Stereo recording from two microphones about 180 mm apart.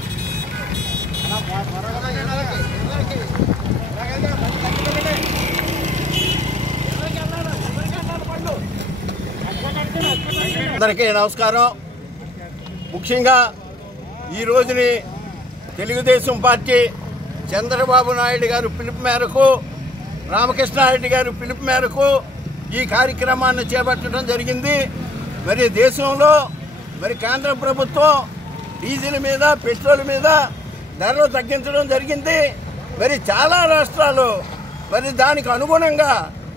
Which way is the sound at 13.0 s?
10° right (ahead or behind).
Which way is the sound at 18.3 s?
5° right (ahead or behind).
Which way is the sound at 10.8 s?
10° right (ahead or behind).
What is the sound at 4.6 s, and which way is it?
Vehicle, 35° right (ahead or behind).